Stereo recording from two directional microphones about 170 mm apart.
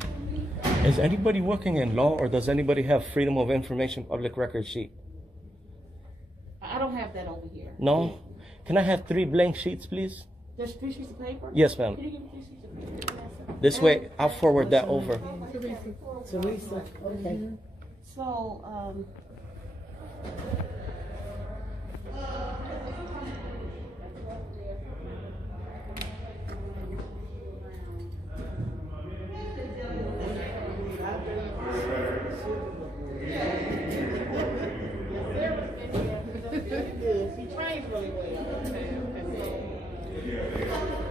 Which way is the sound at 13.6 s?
Centre (ahead or behind).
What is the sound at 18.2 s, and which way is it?
A man's voice, 15° right (ahead or behind).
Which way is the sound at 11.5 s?
5° right (ahead or behind).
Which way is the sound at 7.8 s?
Centre (ahead or behind).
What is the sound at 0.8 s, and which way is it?
A man's voice, 5° right (ahead or behind).